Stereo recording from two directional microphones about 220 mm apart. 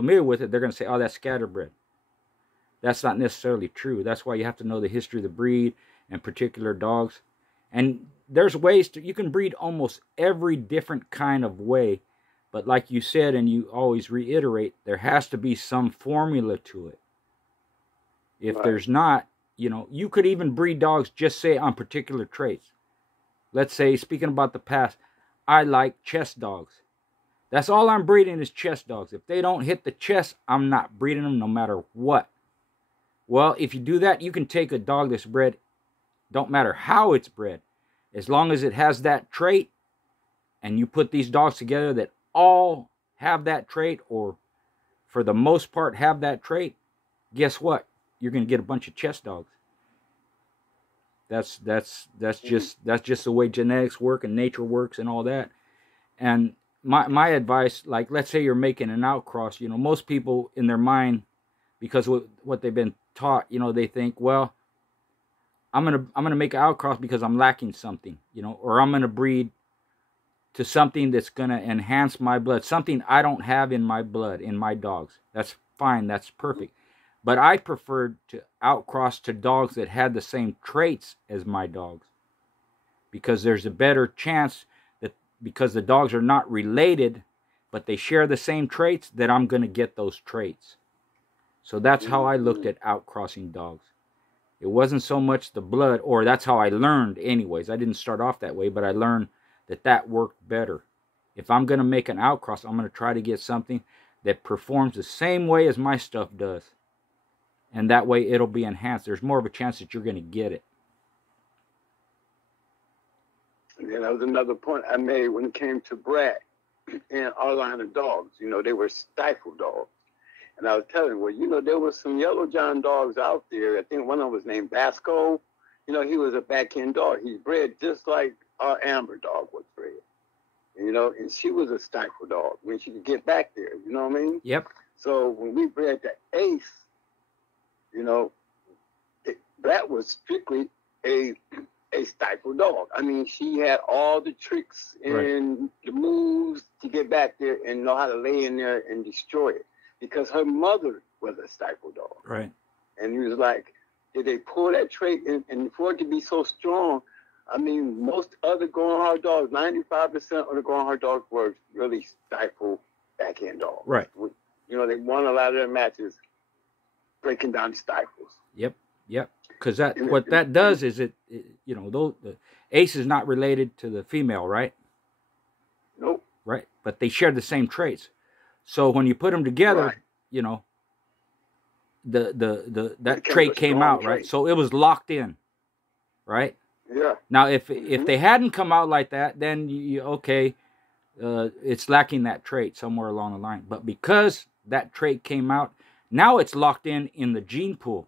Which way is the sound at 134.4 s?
Centre (ahead or behind).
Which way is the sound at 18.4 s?
Centre (ahead or behind).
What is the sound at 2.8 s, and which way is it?
Speech, centre (ahead or behind).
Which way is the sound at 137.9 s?
10° left (ahead or behind).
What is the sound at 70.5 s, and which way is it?
Speech, 5° right (ahead or behind).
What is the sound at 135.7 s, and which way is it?
Speech, 10° left (ahead or behind).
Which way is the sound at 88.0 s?
Centre (ahead or behind).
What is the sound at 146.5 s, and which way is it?
Speech, 10° left (ahead or behind).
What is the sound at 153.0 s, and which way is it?
Speech, 10° left (ahead or behind).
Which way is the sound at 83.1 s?
Centre (ahead or behind).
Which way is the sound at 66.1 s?
Centre (ahead or behind).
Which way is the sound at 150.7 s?
10° left (ahead or behind).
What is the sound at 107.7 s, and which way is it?
Speech, centre (ahead or behind).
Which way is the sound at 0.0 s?
Centre (ahead or behind).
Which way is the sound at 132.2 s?
10° left (ahead or behind).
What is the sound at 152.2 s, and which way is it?
Speech, centre (ahead or behind).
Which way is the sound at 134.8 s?
10° left (ahead or behind).